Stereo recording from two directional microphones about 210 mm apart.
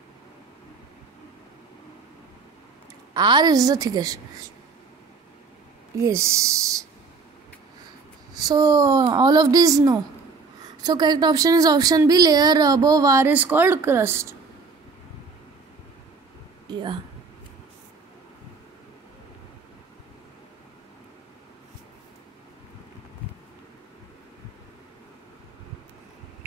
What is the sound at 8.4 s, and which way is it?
Speech, 20° right (ahead or behind).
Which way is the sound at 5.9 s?
15° right (ahead or behind).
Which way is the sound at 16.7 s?
20° right (ahead or behind).